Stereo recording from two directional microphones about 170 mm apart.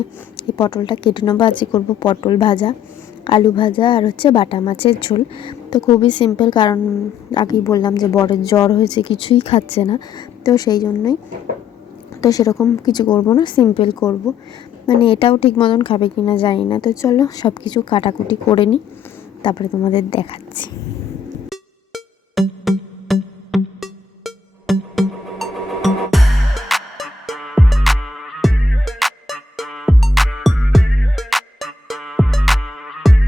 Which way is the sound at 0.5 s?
25° left (ahead or behind).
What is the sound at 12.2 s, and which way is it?
A woman's voice, 20° left (ahead or behind).